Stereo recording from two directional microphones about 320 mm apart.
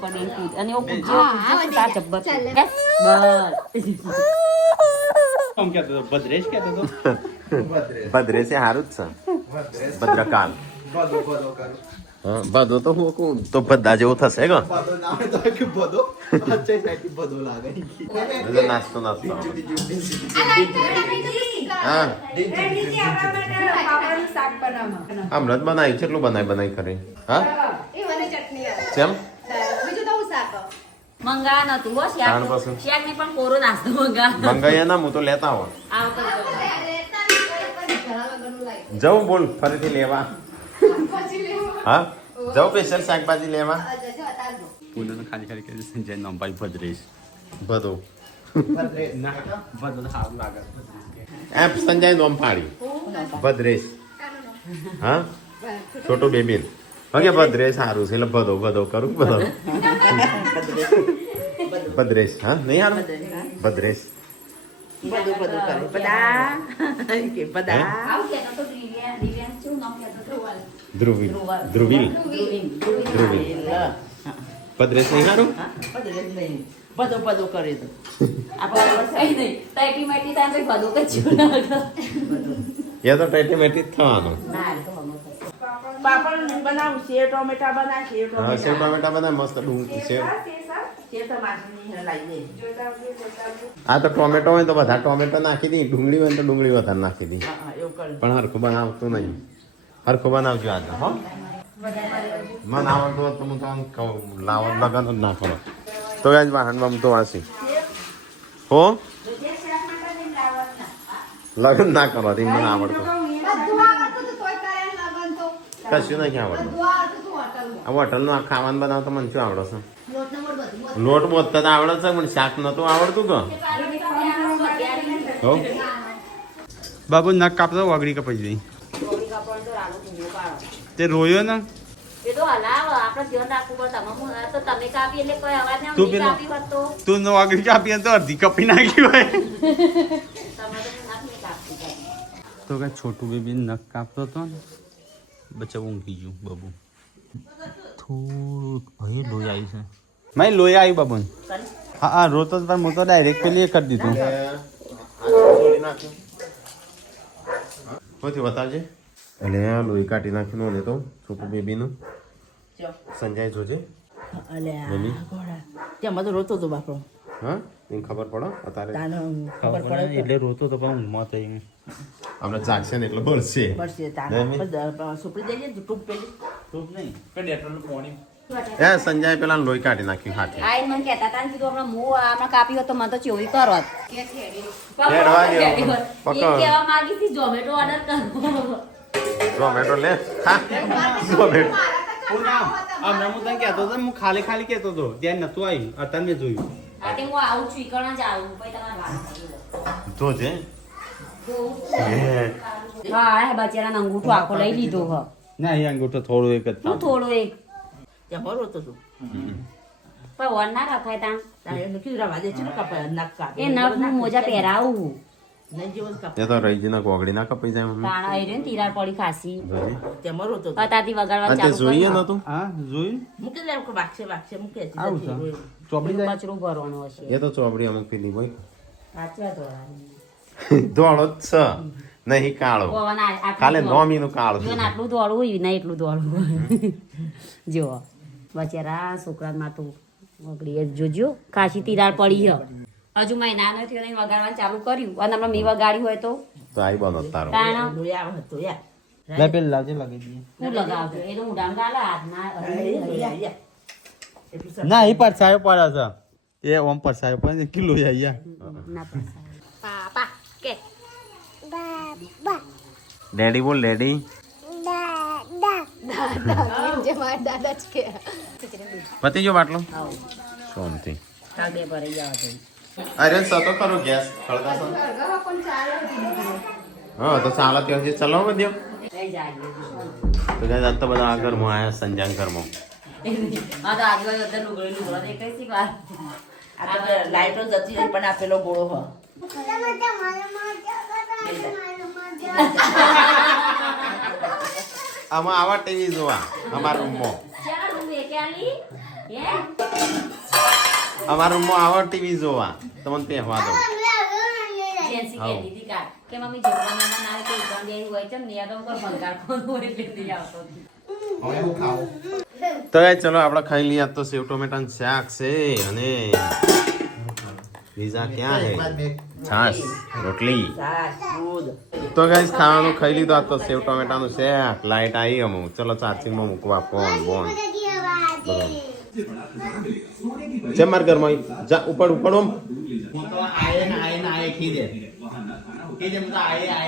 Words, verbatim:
आणि आणि ओपुजी जब्बर बद्रेश बद्रेश हारूच ભદ્રકાલ બધો તો હું કહું તો બધા જેવો થશે કે નાસ્તો નાસ્તો હમણાં જ બનાવી કેટલું બનાવી બનાવી કરે હા ચમ મંગા નતું હો શાક શાક ને પણ કોરો નાસ્તો મંગા મંગાયા ના હું તો લેતા હો જાઉં બોલ ફરીથી લેવા હા જાઉં સ્પેશિયલ શાકભાજી લેવા પૂનમ ખાલી ખાલી કરી સંજય નંબાઈ ભદ્રેશ બધો ના બધો સારું લાગે એપ સંજય નોમ પાડી ભદ્રેશ હા છોટો બેબી ઓકે ભદ્રેશ સારું છે એટલે બધો બધો કરું બધો ભદ્રેશ હા નહીં હારું ભદ્રેશ બધું બધું કરે બધા કે બધા આવ કે તો દિવ્યા દિવ્યા શું નામ કે તો ધ્રુવીલ ધ્રુવીલ ધ્રુવીલ ભદ્રેશ નહીં હારું ભદ્રેશ નહીં બધો બધો કરે તો આપણે કઈ નહીં ટાઈટી માટી તાંતે બધો કે છું યા તો ટાઈટી માટી થવાનો ના તો પાપડ બનાવ સેવ ટોમેટા બના સેવ ટોમેટા હા સેવ ટોમેટા બના મસ્ત ડુંગ સેવ આ તો ટોમેટો હોય તો બધા ટોમેટો નાખી દી ડુંગળી હોય તો ડુંગળી વધારે નાખી દી પણ હરખું બનાવતું નહીં હરખું બનાવજો આજે હો મને આવડતું હોત તો હું તો આમ કહું લાવ લગન જ ના કરો તો આજ વાહનમાં તો વાંચી હો લગન ના કરો તે મને આવડતું કશું નહીં આવડતું આ હોટલનું આ ખાવાનું બનાવ તો મને શું આવડે છે લોટ બોતતા આવડે છે પણ શાક નતું આવડતું કે બાબુ નખ કાપતો વગડી કપાઈ જઈ તે રોયો ને તું વગડી કાપી તો અડધી કપી નાખી હોય તો કઈ છોટું બેબી નખ કાપતો હતો ને બચ્ચા ઊંઘી ગયું બાબુ થોડુંક ભાઈ લોહી આવી છે મેં લોહી આવી બાબુ હા હા રોતો પણ હું તો ડાયરેક્ટ પેલી કરી દીધું કોથી બતાવજે એટલે લોહી કાઢી નાખ્યું ને તો છોટું બેબીનું સંજય જોજે ત્યાં તો રોતો હતો બાપરો હા એને ખબર પડે અત્યારે ખબર પડે એટલે રોતો તો પણ ઊંઘમાં થઈ હમણાં જાગશે ને એટલે બળશે બળશે તારા સુપરી દેજે ટૂપ પેલી ટૂપ નહીં કે ડેટોલ પાણી એ સંજય પેલા લોહી કાઢી નાખ્યું હાથે આઈ મને કહેતા તા ને કીધું હમણાં મો આમાં કાપી હો તો મને તો ચોવી કરત કે ખેડી ખેડવા દે પકડ કેવા માંગી થી ઝોમેટો ઓર્ડર કરો ઝોમેટો લે હા ઝોમેટો પૂનમ હમણાં હું તને કહેતો તો હું ખાલી ખાલી કહેતો તો ત્યાં નતું આવ્યું અત્યારે મેં જોયું આ તે હું આવું છું ઈકણા જ આવું પછી તમારે વાત જોજે હા બચારા અંગૂઠો આખો લઈ લીધો હ ના એ અંગૂઠો થોડો એક જ તું થોડો એક ત્યાં બરો તો તું પણ વન ના રખાય તાં તારે લખી રવા દે છે ને કપાય નક કાપે એ નક હું મોજા પહેરાવું નહીં જીવન કાપે એ તો રહી જના કોગડી ના કપાઈ જાય મમ્મી કાણા આઈ રે તિરાડ પડી ખાસી ત્યાં મરો તો પતાતી વગાડવા ચાલુ જોઈએ ન તું હા જોઈ મૂકી લે કે વાક્ષે વાક્ષે મૂકે છે ચોપડી જાય કચરો ભરવાનો હશે એ તો ચોપડી અમુક પીલી હોય સાચા તો દોડો જ છે નહીં કાળો કાલે નોમીનું કાળો જો આટલું દોડવું નહીં એટલું દોડવું જો બચારા છોકરા માં તો વગડી જોજો કાશી તિરાડ પડી હ હજુ મહિના નથી નહીં વગાડવાનું ચાલુ કર્યું અને હમણાં મી વગાડ્યું હોય તો તો આઈ બનો તારો તાણા લોયા હતો યાર લે પેલ લાવજે લગાવી દઈએ હું લગાવજો એ તો ઉડામ ગાલા હાથ ના ના એ પર સાયો પડે છે એ ઓમ પર સાયો પડે કિલો આયા ના પર પાપા કે બાબા ડેડી બોલ ડેડી દાદા દાદા જે માર દાદા જ કે પતિ જો બાટલો શાંતિ કાગે ભરી જાવ તો અરે સતો કરો ગેસ ખળદા સન પણ ચાલે હા તો ચાલે ત્યાં જે ચલાવ મધ્ય લઈ જાય તો ગાય આજ તો બધા આ ઘરમાં આયા સંજાન ઘરમાં આ તો આજુ અંદર લુગડે લુગડે દેખાય છે વાર આ તો લાઈટો જતી રહી પણ આપેલો ગોળો હ આમાં આવા ટીવી જોવા અમારા રૂમમાં ચાર રૂમ એકાલી હે અમારા રૂમમાં આવા ટીવી જોવા તમને પહેવા દો જેન્સી કે દીદી કા કે મમ્મી જેવડા ના ના કે કોણ દે હોય છે ને યાદ કર ભંગાર કોણ હોય એટલે નહીં આવતો હવે હું ખાઉં તો એ ચલો આપણે ખાઈ લઈએ તો સેવ ટોમેટાનું શાક છે અને બીજા ક્યાં હે છાશ રોટલી તો ગાઈસ ખાવાનું ખાઈ લીધું આ તો સેવ ટોમેટાનું શાક લાઈટ આવી અમુ ચલો ચાર્જિંગમાં મૂકવા ફોન બોન છે માર ઘરમાં જા ઉપર ઉપર ઓમ હું તો આયે ને આયે ને આયે ખીજે ખીજે હું તો આયે આયે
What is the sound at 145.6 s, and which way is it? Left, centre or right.
A man's voice, centre.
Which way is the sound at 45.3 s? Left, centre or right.
Centre.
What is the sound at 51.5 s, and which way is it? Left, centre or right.
A man's voice, centre.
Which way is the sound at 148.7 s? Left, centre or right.
Centre.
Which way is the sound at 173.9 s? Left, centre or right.
Centre.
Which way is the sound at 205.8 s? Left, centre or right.
Left.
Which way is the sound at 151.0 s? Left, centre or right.
Centre.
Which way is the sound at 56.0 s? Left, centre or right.
Centre.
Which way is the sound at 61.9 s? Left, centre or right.
Centre.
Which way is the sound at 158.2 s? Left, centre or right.
Centre.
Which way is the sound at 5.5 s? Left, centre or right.
Left.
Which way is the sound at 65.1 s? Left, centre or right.
Centre.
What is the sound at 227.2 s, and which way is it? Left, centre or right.
Speech, centre.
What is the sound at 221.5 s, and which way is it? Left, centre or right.
Speech, centre.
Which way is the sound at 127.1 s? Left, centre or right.
Centre.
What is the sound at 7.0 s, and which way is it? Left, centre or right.
Speech, centre.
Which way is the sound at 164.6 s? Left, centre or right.
Centre.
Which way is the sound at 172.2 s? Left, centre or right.
Centre.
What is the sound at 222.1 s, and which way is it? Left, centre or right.
A woman's voice, centre.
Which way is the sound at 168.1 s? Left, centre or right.
Centre.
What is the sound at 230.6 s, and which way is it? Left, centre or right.
Speech, centre.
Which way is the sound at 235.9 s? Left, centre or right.
Centre.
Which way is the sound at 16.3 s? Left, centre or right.
Centre.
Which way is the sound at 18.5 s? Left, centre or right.
Centre.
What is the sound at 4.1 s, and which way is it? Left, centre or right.
Baby cry, centre.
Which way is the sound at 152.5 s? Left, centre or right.
Centre.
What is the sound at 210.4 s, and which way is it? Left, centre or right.
A woman's voice, centre.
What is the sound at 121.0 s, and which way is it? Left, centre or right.
A man's voice, centre.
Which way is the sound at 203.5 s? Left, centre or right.
Centre.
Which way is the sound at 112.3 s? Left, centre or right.
Centre.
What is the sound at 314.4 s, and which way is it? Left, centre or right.
Speech, centre.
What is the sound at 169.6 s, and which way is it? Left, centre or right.
Speech, left.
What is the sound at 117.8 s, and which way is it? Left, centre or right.
A man's voice, centre.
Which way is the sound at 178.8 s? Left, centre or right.
Centre.